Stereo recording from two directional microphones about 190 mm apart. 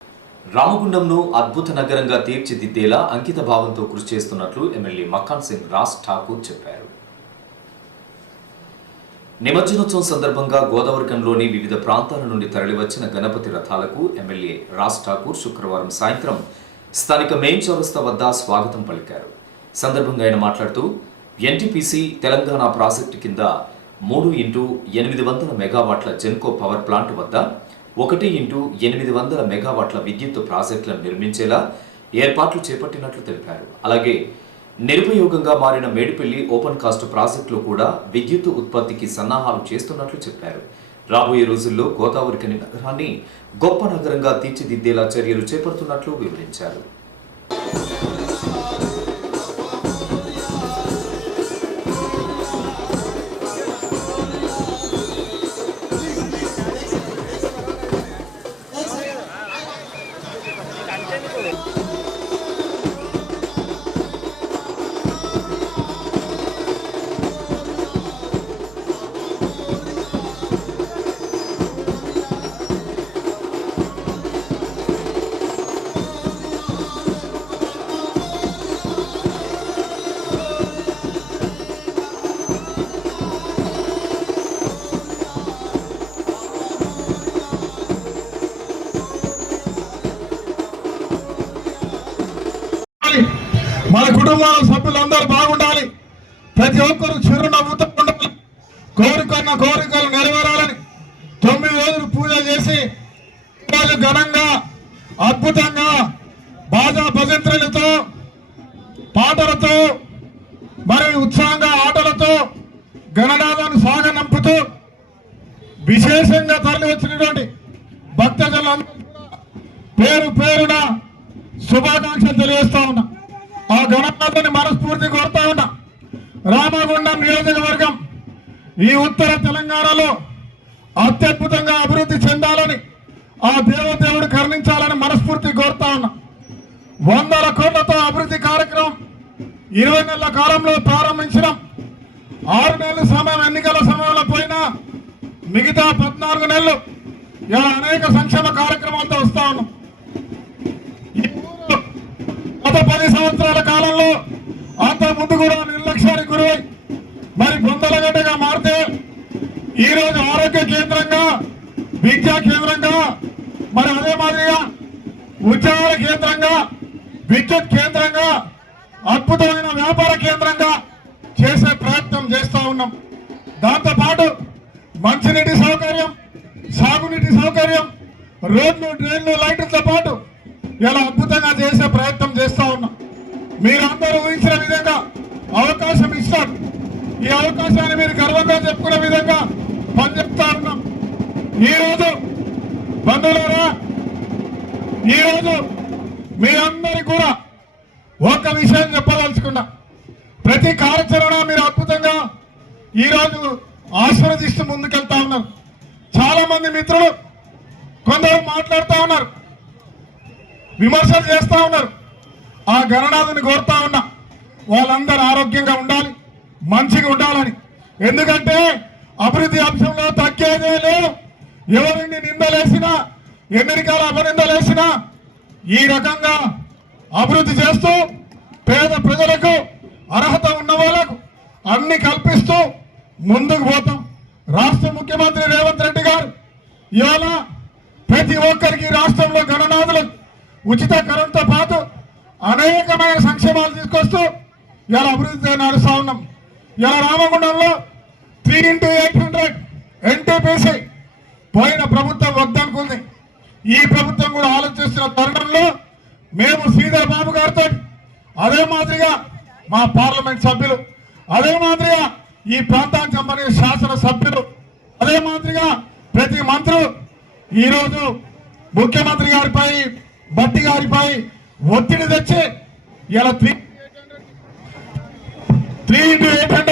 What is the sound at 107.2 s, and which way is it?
A man's voice, 35° right (ahead or behind).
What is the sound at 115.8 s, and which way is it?
A man's voice, 35° right (ahead or behind).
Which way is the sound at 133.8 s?
30° right (ahead or behind).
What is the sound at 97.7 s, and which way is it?
Music, 5° left (ahead or behind).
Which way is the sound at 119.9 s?
35° right (ahead or behind).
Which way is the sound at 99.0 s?
5° left (ahead or behind).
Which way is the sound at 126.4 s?
30° right (ahead or behind).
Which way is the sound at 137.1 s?
30° right (ahead or behind).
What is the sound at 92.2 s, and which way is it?
Music, centre (ahead or behind).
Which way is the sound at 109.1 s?
35° right (ahead or behind).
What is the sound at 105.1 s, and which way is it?
A man's voice, 35° right (ahead or behind).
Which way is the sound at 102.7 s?
35° right (ahead or behind).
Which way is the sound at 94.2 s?
5° left (ahead or behind).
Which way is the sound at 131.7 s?
30° right (ahead or behind).